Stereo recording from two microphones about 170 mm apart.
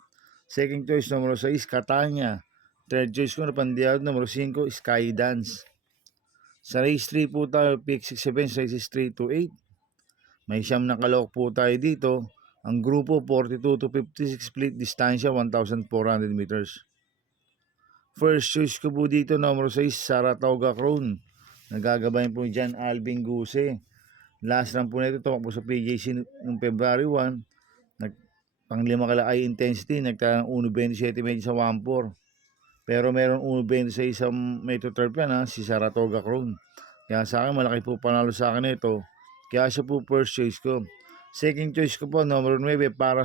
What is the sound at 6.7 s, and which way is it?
Speech, 40° right (ahead or behind).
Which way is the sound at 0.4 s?
50° right (ahead or behind).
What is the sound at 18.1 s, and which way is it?
Speech, 50° right (ahead or behind).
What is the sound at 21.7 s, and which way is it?
Speech, 50° right (ahead or behind).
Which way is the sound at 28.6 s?
45° right (ahead or behind).